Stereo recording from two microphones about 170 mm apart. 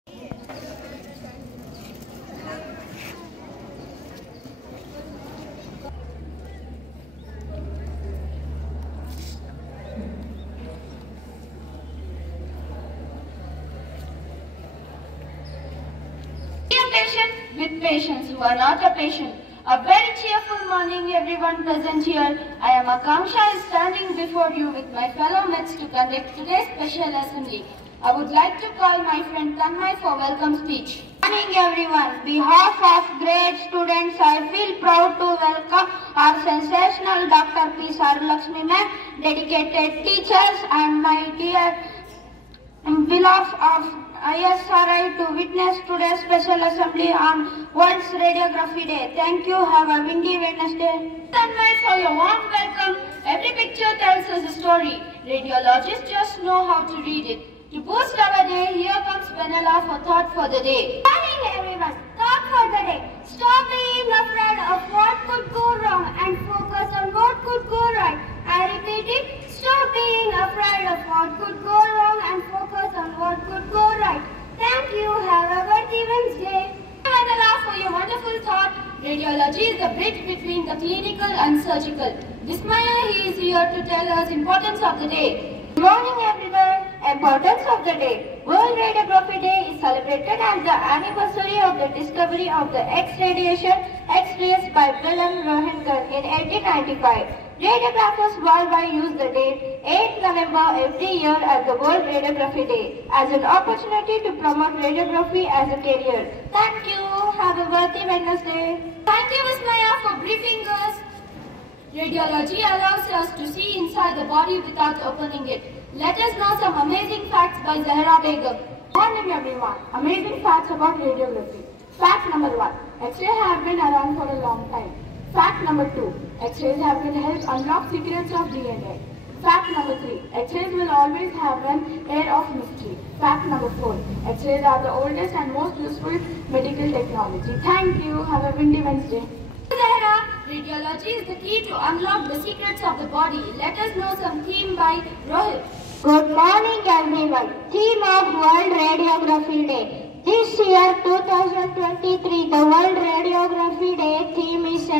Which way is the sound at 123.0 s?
20° right (ahead or behind).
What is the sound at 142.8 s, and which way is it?
A woman's voice, 15° right (ahead or behind).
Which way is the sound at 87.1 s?
20° right (ahead or behind).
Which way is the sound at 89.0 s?
20° right (ahead or behind).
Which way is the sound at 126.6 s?
20° right (ahead or behind).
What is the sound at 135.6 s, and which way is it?
A child's voice, 20° right (ahead or behind).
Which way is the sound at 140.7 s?
20° right (ahead or behind).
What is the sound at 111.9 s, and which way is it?
A woman's voice, 20° right (ahead or behind).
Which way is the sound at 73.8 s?
15° right (ahead or behind).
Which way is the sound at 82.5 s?
20° right (ahead or behind).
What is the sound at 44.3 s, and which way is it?
A woman's voice, 20° right (ahead or behind).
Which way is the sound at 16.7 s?
15° right (ahead or behind).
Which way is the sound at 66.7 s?
15° right (ahead or behind).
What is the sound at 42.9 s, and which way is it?
A woman's voice, 15° right (ahead or behind).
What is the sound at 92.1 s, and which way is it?
A woman's voice, 20° right (ahead or behind).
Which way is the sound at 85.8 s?
20° right (ahead or behind).